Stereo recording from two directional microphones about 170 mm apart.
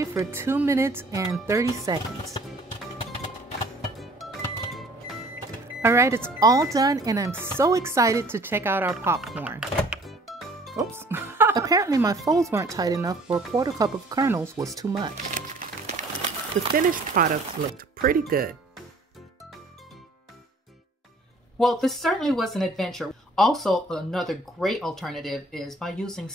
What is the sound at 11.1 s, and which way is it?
Speech, 15° right (ahead or behind).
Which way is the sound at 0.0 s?
15° right (ahead or behind).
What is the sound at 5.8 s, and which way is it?
Speech, 15° right (ahead or behind).